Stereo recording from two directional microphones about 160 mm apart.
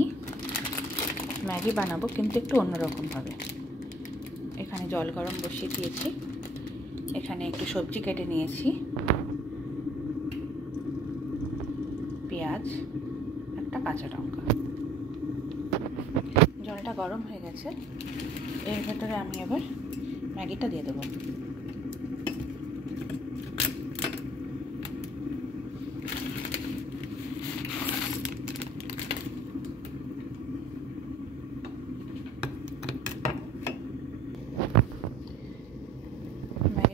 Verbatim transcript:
Maggi বানাবো, কিন্তু একটু অন্যরকমভাবে। এখানে জল গরম বসিয়ে দিয়েছি, এখানে একটু সবজি কেটে নিয়েছি, পেঁয়াজ, একটা কাঁচা লঙ্কা। জলটা গরম হয়ে গেছে, এর ভেতরে আমি এবার ম্যাগিটা দিয়ে দেবো।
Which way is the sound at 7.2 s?
5° left (ahead or behind).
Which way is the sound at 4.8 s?
10° left (ahead or behind).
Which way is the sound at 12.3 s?
5° left (ahead or behind).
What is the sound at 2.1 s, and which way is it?
Speech, 15° left (ahead or behind).